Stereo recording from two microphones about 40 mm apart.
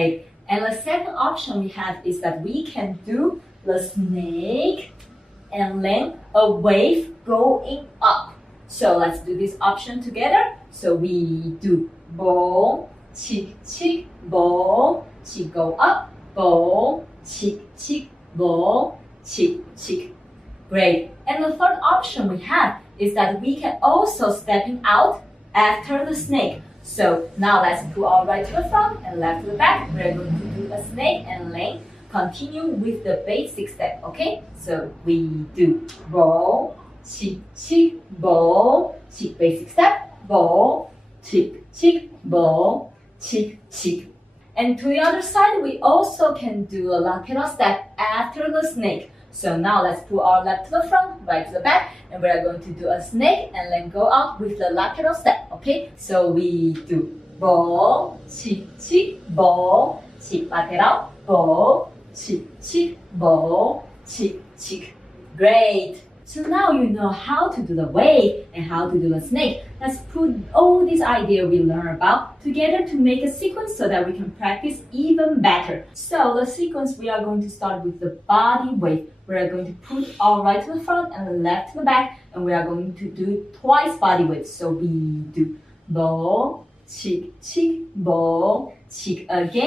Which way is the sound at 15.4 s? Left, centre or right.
Centre.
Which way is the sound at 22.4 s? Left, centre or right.
Centre.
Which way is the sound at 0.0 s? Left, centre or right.
Centre.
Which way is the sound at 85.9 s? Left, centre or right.
Centre.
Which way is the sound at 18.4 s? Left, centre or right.
Centre.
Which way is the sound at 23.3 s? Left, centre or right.
Centre.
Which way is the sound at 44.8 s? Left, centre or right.
Centre.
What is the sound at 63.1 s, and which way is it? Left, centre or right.
A woman's voice, centre.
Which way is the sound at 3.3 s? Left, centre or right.
Centre.